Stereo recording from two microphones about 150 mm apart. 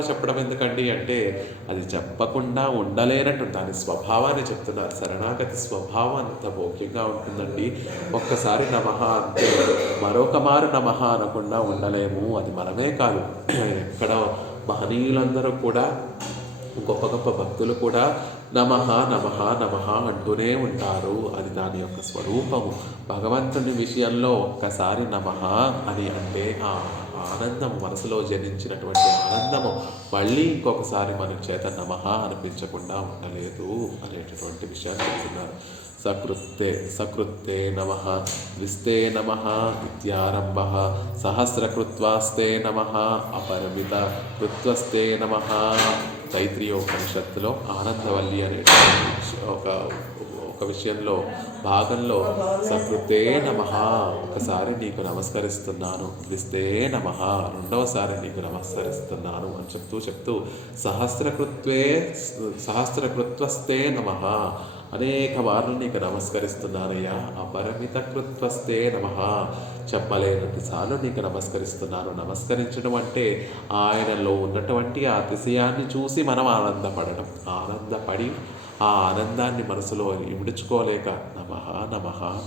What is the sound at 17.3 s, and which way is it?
A man's voice, 40° right (ahead or behind).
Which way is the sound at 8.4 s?
45° right (ahead or behind).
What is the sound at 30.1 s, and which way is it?
Speech, 45° right (ahead or behind).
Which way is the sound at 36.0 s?
40° right (ahead or behind).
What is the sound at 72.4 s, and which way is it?
A man's voice, 40° right (ahead or behind).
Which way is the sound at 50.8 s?
40° right (ahead or behind).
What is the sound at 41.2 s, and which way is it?
A man's voice, 40° right (ahead or behind).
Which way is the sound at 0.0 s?
40° right (ahead or behind).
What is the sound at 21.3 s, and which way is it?
A man's voice, 45° right (ahead or behind).